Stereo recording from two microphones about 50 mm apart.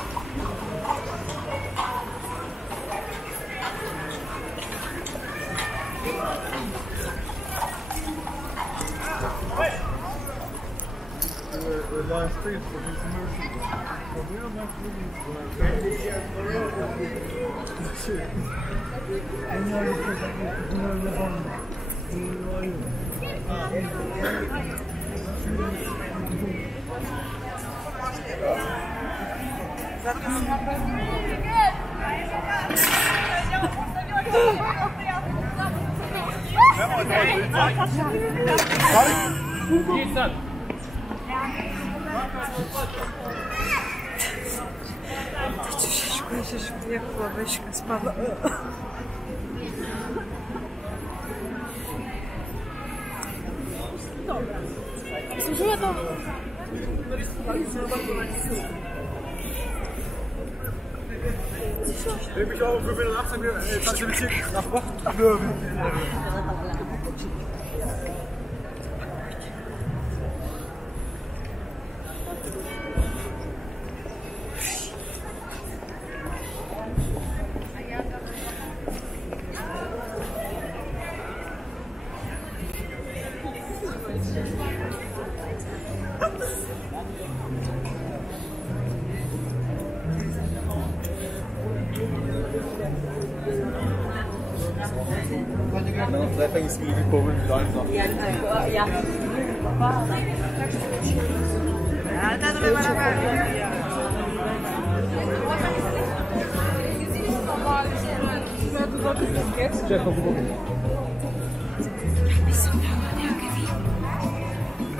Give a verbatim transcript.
Last street for this mercy. But we are not really I know because I know the home. Jak ławeczka spada. Dobra. Służyła to... Ik heb jou voor binnen laatste weer dat je de chick naar wacht. No, that thing is really cool. Ja, dat doen we maar naar buiten.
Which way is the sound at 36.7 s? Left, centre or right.
Centre.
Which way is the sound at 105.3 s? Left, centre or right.
Centre.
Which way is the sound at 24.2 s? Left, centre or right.
Centre.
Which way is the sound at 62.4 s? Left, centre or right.
Right.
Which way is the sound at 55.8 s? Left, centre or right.
Centre.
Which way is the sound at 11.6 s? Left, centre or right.
Centre.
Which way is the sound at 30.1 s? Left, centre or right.
Centre.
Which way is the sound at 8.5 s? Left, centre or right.
Centre.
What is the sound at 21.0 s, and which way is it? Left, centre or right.
Speech, centre.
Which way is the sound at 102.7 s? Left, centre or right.
Centre.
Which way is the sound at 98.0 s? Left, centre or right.
Centre.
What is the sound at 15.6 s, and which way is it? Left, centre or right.
Speech, centre.